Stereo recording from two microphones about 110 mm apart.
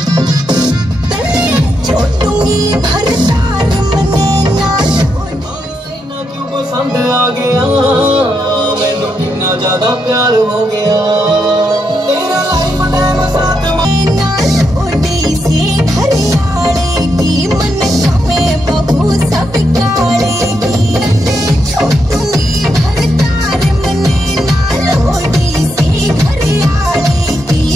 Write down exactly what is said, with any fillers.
पसंद आ गया मैनू कितना ज्यादा प्यार हो गया तेरा लाइफ टाइम साथ से घरियाड़े की मन में बहू सब काड़े की छोटूंगी भरतार मने नाल होड़ी से घरियाड़े की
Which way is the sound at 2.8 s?
40° right (ahead or behind).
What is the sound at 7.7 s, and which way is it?
Music, 10° right (ahead or behind).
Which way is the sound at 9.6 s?
40° right (ahead or behind).